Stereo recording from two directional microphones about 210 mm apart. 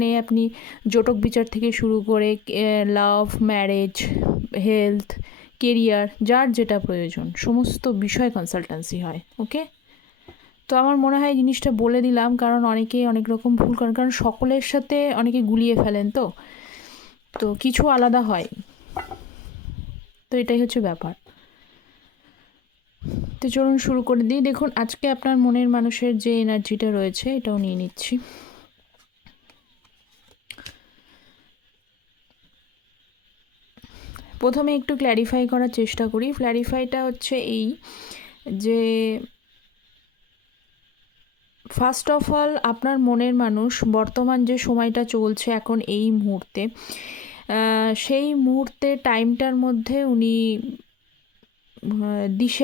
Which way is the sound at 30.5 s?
40° left (ahead or behind).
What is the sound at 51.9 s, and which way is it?
Speech, 40° left (ahead or behind).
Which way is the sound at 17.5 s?
40° left (ahead or behind).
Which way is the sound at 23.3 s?
40° left (ahead or behind).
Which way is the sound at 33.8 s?
45° left (ahead or behind).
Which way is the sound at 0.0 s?
40° left (ahead or behind).